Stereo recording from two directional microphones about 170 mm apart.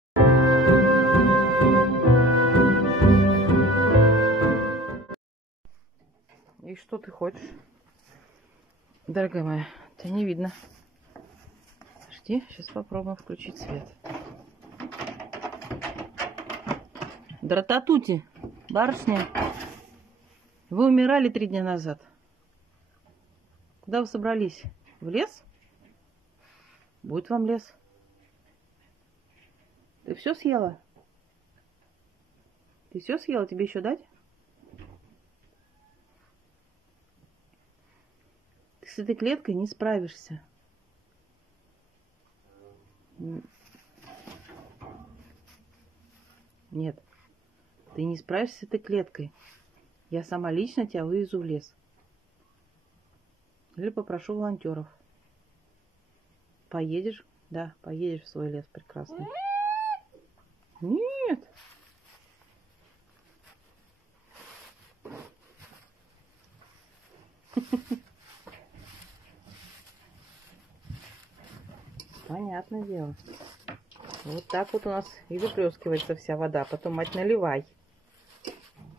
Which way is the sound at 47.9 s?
Centre (ahead or behind).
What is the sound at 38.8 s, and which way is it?
Speech, centre (ahead or behind).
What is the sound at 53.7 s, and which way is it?
Speech, 5° right (ahead or behind).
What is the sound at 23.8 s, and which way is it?
Speech, 5° right (ahead or behind).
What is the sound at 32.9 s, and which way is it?
Speech, 15° right (ahead or behind).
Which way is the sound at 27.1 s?
5° right (ahead or behind).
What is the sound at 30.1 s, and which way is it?
Speech, 20° right (ahead or behind).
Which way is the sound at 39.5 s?
5° right (ahead or behind).